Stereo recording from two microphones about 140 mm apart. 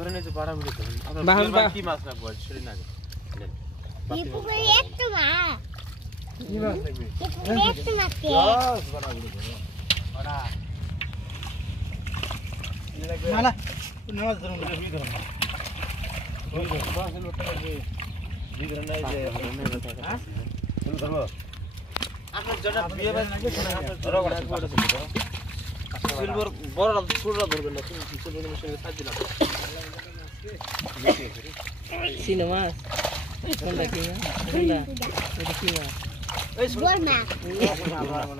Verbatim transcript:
ধরেন এই যে বাড়াগুলো ধরেন আপনারা কি মাছ রাখবো শুনি না এই পুকুরে একটু মাছ কি মাছ লাগবে এই একটু মাছ কে বাস বাড়াগুলো ধরো বাড়া এই লাগবে না না নামাজ ধরুন এটা দুই ধরুন দুই ধরুন বাস এর মতো লাগবে দুই ধরুন নাই যে হ্যাঁ তুমি ধরো আপনার যেটা বিয়ে বাজ লাগে সেটা আপনার ধরো বড় ধরো সিলভার বড় ছোটরা ধরবেন না তুমি সিলভার মেশিনে সাজ দিলাম সিনেমা কোনটা কি না কোনটা এটা কি না এই ছোট মাছ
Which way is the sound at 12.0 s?
50° left (ahead or behind).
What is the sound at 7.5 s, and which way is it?
Speech, 40° right (ahead or behind).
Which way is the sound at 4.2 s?
35° right (ahead or behind).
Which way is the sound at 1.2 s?
35° left (ahead or behind).